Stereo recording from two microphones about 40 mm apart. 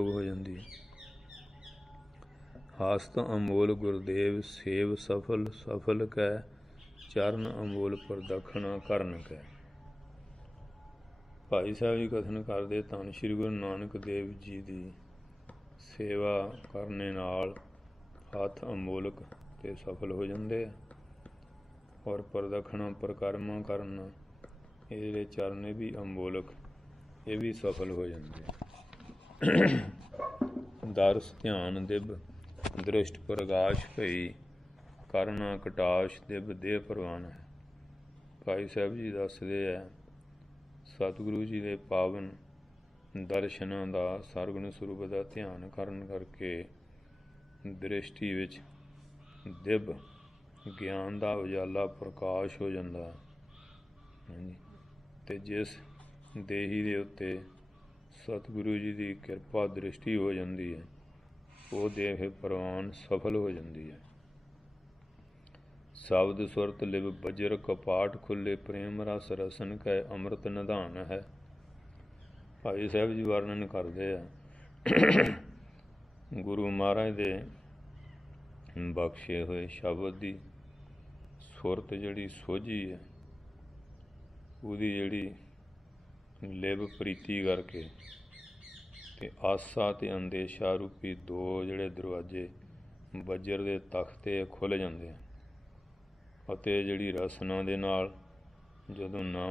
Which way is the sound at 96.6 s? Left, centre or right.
Left.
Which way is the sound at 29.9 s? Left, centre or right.
Centre.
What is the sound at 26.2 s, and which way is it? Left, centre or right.
Speech, left.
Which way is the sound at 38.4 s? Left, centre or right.
Centre.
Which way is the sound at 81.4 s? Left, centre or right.
Left.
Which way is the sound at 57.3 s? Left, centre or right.
Centre.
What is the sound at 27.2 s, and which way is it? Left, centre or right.
A man's voice, centre.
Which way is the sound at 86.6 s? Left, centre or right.
Left.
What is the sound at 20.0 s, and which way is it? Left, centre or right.
A man's voice, centre.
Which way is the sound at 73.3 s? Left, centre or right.
Left.